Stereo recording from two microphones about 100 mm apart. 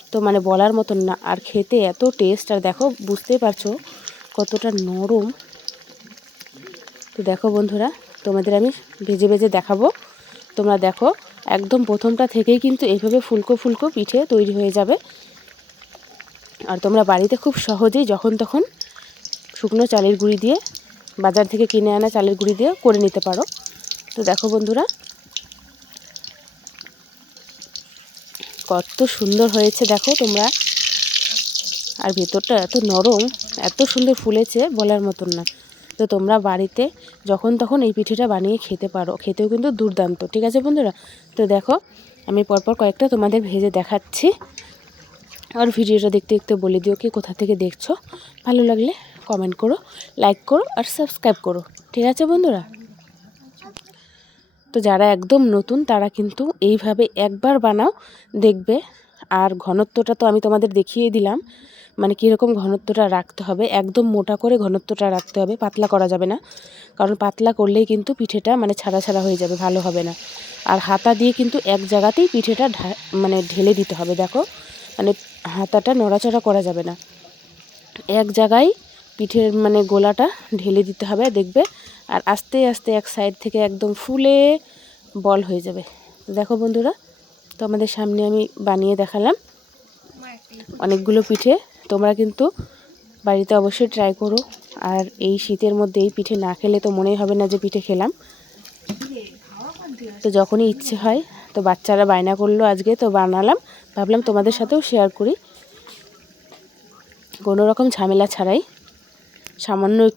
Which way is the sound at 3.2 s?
20° left (ahead or behind).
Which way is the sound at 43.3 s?
20° left (ahead or behind).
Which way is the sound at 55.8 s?
20° left (ahead or behind).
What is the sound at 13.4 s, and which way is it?
Speech, centre (ahead or behind).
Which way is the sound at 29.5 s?
10° left (ahead or behind).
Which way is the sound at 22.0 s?
15° left (ahead or behind).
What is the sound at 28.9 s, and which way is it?
Speech, 5° left (ahead or behind).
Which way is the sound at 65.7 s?
15° left (ahead or behind).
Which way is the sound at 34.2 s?
15° left (ahead or behind).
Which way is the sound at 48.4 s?
30° left (ahead or behind).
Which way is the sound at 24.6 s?
5° left (ahead or behind).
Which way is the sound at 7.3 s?
25° left (ahead or behind).